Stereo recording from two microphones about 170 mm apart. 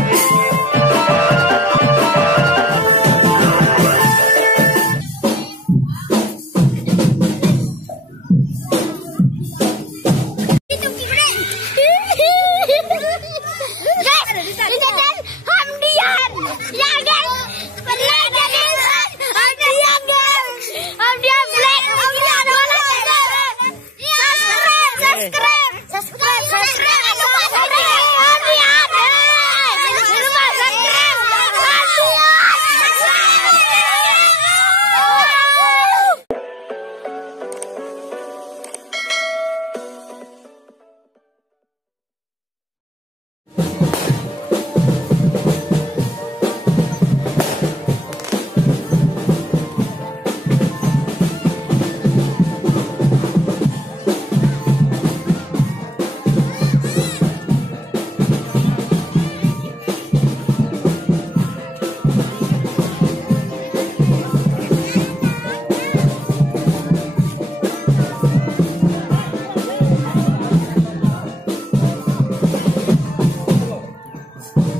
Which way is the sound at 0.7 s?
15° right (ahead or behind).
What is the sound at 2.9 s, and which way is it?
Music, 40° right (ahead or behind).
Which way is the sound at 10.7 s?
45° left (ahead or behind).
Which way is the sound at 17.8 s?
5° left (ahead or behind).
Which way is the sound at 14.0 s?
10° right (ahead or behind).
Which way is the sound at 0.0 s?
50° right (ahead or behind).